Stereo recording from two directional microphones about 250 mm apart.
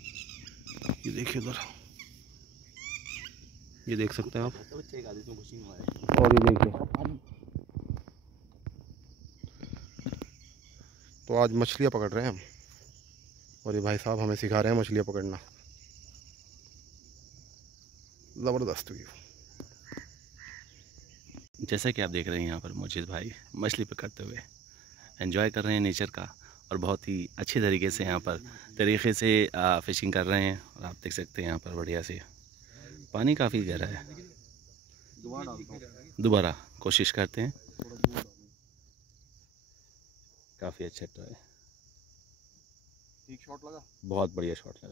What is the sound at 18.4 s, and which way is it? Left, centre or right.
Speech, right.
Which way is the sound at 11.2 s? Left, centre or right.
Centre.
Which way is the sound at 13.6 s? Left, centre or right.
Centre.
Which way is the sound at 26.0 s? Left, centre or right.
Centre.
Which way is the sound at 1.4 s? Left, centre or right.
Centre.